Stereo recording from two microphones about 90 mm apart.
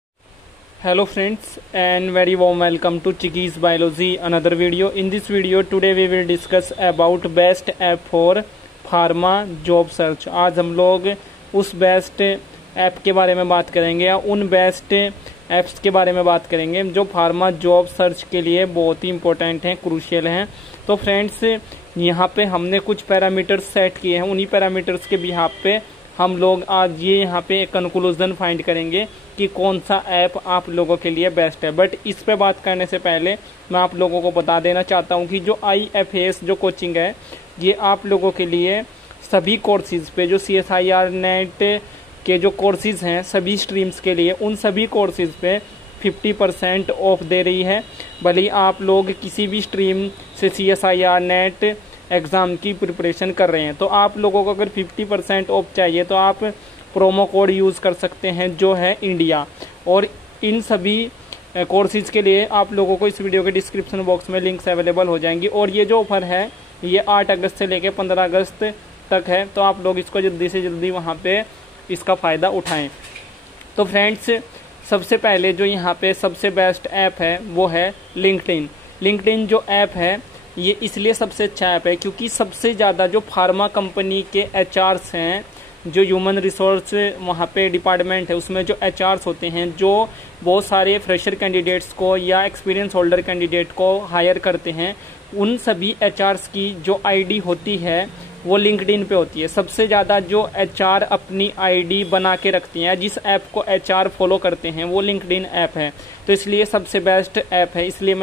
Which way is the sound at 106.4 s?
30° left (ahead or behind).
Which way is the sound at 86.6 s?
30° left (ahead or behind).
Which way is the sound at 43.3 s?
30° left (ahead or behind).